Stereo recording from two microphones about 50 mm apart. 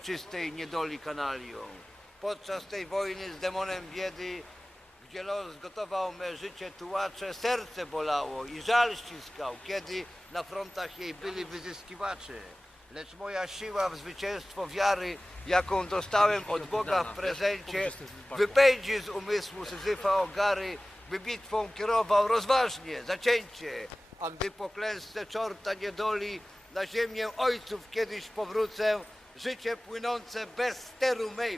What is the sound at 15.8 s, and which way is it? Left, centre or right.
A man's voice, centre.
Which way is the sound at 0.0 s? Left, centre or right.
Centre.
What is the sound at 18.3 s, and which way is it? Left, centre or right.
A man's voice, centre.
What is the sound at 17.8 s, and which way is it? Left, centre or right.
Speech, left.